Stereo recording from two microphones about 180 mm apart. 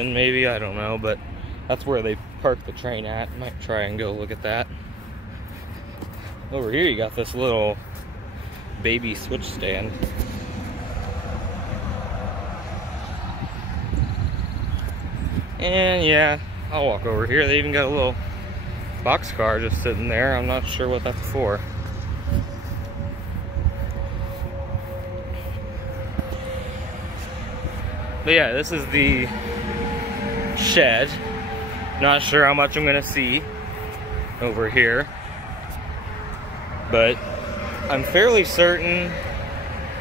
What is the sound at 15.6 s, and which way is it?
Speech, 25° right (ahead or behind).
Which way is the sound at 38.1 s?
20° right (ahead or behind).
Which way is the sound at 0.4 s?
15° right (ahead or behind).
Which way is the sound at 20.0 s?
15° right (ahead or behind).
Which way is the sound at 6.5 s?
25° right (ahead or behind).